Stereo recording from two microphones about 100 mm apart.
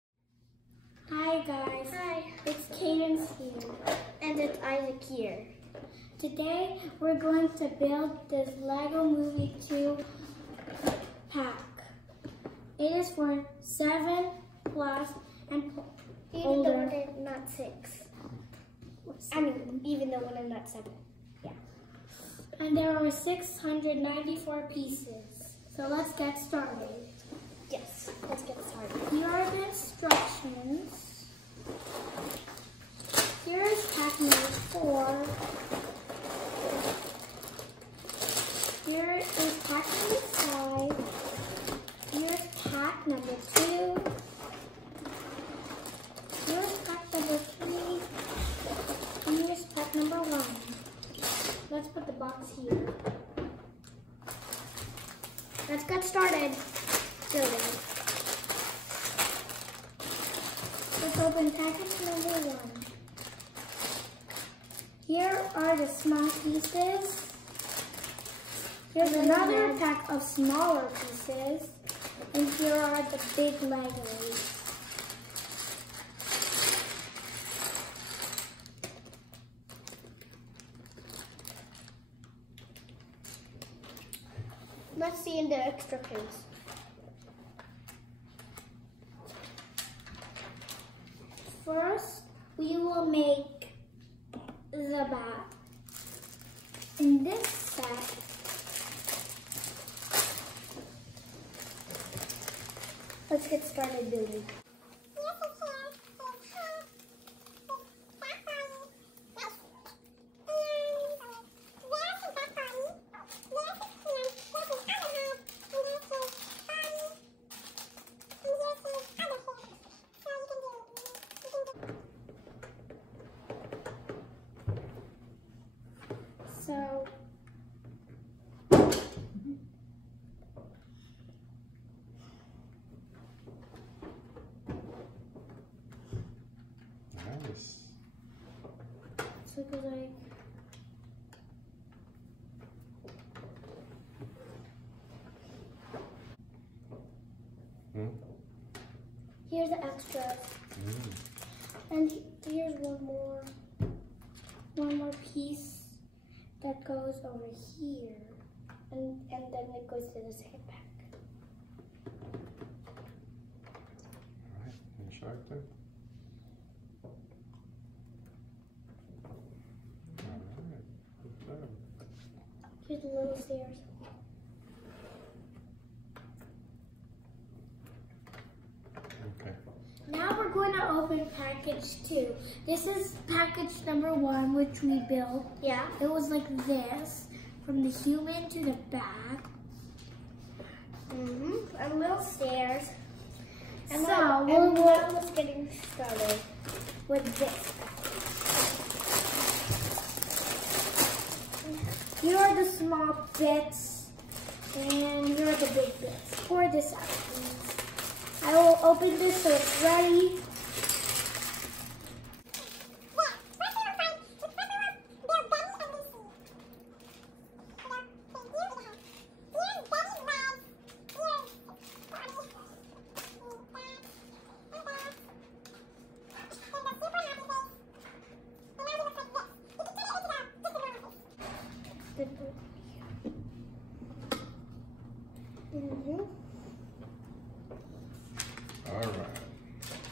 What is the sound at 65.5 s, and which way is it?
Child singing, 35° left (ahead or behind).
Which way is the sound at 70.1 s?
45° left (ahead or behind).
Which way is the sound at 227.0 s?
15° right (ahead or behind).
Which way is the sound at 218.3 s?
10° right (ahead or behind).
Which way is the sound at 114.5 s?
15° left (ahead or behind).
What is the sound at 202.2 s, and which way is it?
Child singing, 30° right (ahead or behind).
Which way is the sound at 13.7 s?
50° left (ahead or behind).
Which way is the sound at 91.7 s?
45° left (ahead or behind).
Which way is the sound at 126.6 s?
35° left (ahead or behind).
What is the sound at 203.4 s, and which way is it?
Child singing, 30° right (ahead or behind).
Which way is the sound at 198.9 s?
25° right (ahead or behind).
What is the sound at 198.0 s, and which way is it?
Sewing machine, 15° right (ahead or behind).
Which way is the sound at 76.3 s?
50° left (ahead or behind).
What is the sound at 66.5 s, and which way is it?
Speech, 45° left (ahead or behind).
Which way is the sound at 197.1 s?
5° right (ahead or behind).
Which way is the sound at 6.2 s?
55° left (ahead or behind).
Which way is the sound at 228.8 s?
15° right (ahead or behind).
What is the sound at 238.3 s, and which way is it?
Typewriter, 15° right (ahead or behind).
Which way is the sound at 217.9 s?
Centre (ahead or behind).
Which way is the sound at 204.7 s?
30° right (ahead or behind).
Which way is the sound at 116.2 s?
5° left (ahead or behind).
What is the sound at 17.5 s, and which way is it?
A woman's voice, centre (ahead or behind).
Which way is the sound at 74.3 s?
45° left (ahead or behind).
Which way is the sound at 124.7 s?
20° left (ahead or behind).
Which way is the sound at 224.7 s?
15° right (ahead or behind).